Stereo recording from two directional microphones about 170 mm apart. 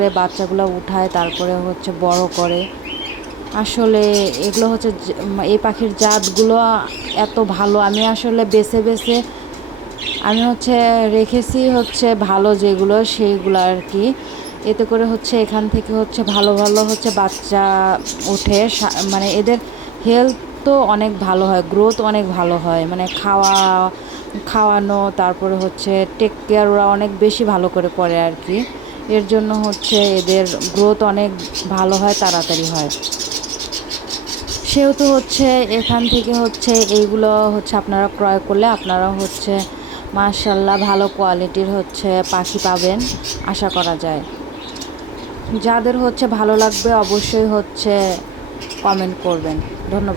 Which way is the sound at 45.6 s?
40° right (ahead or behind).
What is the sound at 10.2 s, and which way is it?
Speech, 40° right (ahead or behind).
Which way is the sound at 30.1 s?
45° right (ahead or behind).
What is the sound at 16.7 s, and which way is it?
Speech, 45° right (ahead or behind).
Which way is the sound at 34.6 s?
45° right (ahead or behind).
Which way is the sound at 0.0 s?
45° right (ahead or behind).